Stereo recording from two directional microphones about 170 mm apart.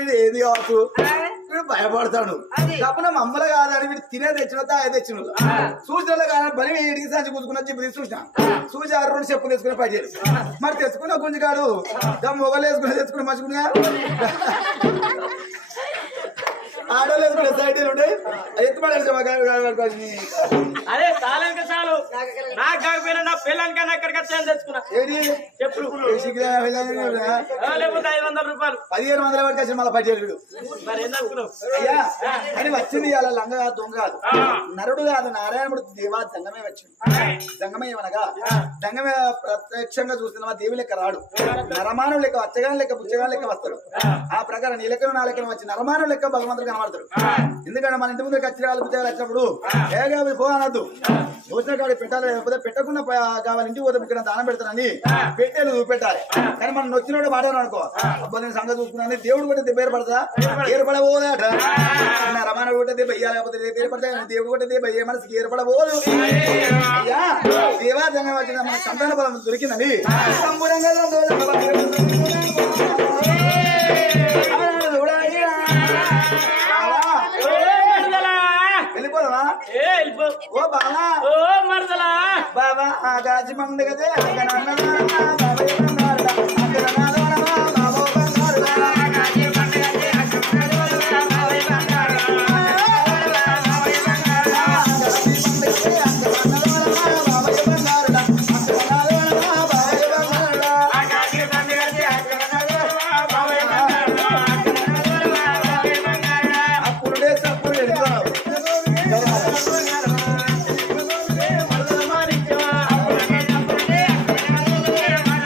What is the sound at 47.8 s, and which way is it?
A man's voice, 15° right (ahead or behind).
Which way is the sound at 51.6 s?
15° right (ahead or behind).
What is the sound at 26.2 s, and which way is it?
A man's voice, 20° right (ahead or behind).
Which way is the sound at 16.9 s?
30° right (ahead or behind).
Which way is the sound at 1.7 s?
20° right (ahead or behind).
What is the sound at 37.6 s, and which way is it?
Speech, 15° right (ahead or behind).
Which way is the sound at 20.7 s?
5° left (ahead or behind).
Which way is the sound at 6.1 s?
20° right (ahead or behind).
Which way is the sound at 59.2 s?
15° right (ahead or behind).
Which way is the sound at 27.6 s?
5° left (ahead or behind).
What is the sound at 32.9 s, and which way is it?
Speech, 15° right (ahead or behind).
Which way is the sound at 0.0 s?
15° right (ahead or behind).